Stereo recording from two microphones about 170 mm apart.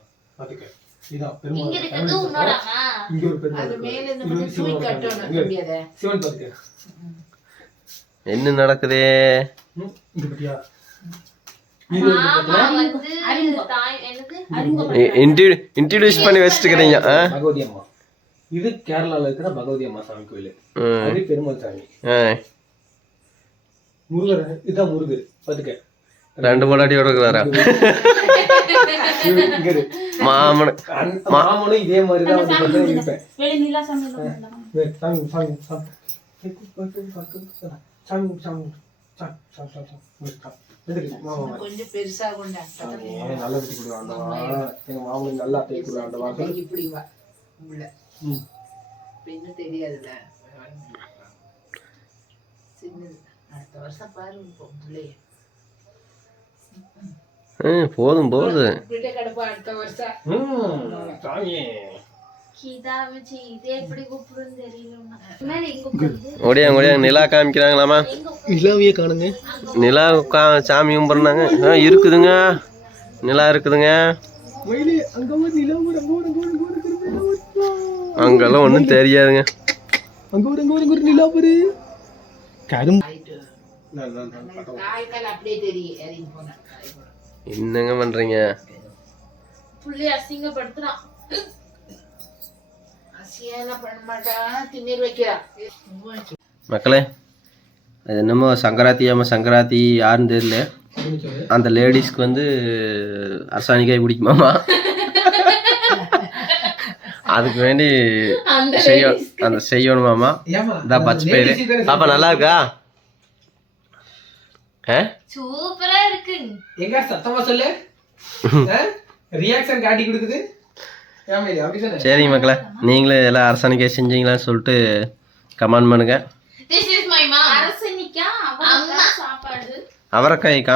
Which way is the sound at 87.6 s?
Centre (ahead or behind).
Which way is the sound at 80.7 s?
90° left.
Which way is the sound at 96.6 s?
5° left (ahead or behind).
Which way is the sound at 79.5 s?
90° left.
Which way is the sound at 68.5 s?
75° left (ahead or behind).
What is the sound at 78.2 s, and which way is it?
Speech, 5° left (ahead or behind).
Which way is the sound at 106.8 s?
Centre (ahead or behind).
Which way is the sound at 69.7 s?
5° left (ahead or behind).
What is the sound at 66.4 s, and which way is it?
A man's voice, 10° left (ahead or behind).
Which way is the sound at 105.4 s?
15° right (ahead or behind).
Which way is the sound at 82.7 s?
85° left.